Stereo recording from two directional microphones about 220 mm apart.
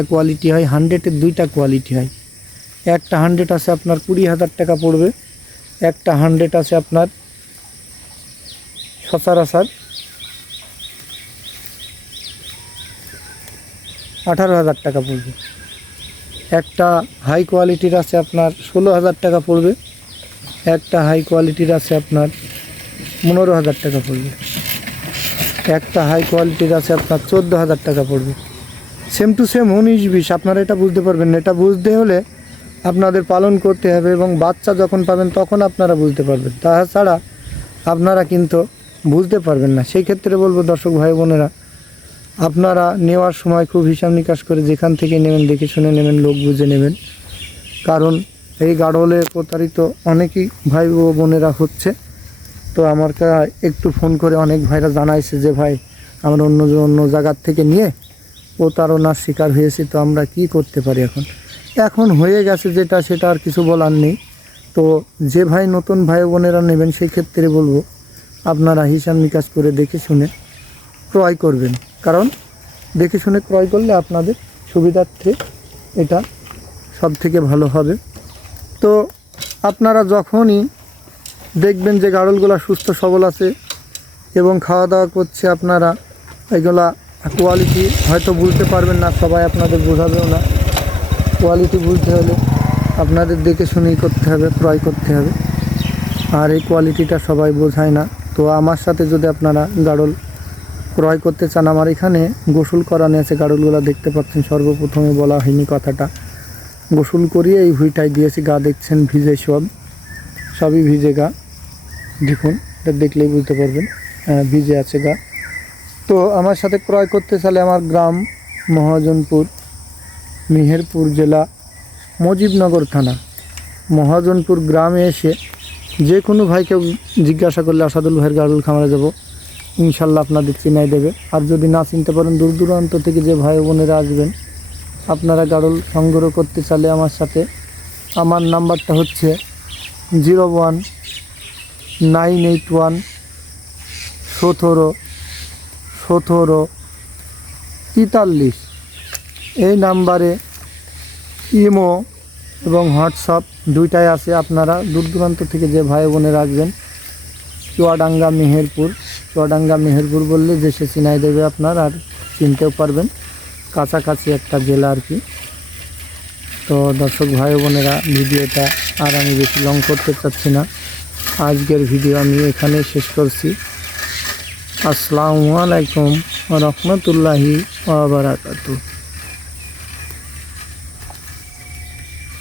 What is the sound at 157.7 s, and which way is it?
Speech, 15° right (ahead or behind).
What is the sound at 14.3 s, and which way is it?
Speech, 15° right (ahead or behind).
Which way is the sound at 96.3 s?
10° right (ahead or behind).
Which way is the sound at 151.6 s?
15° right (ahead or behind).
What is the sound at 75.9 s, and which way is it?
Cricket, 20° right (ahead or behind).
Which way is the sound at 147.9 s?
15° right (ahead or behind).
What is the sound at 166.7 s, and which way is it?
Speech, 5° right (ahead or behind).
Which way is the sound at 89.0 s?
25° right (ahead or behind).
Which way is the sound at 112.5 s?
5° right (ahead or behind).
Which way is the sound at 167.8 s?
30° right (ahead or behind).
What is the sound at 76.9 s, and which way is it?
Speech, 15° right (ahead or behind).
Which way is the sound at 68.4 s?
15° right (ahead or behind).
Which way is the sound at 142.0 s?
15° right (ahead or behind).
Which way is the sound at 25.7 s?
5° right (ahead or behind).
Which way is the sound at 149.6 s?
15° right (ahead or behind).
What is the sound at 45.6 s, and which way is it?
Speech, centre (ahead or behind).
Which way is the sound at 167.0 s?
25° right (ahead or behind).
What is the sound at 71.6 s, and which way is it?
Speech, 30° right (ahead or behind).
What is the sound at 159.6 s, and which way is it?
Speech, 20° right (ahead or behind).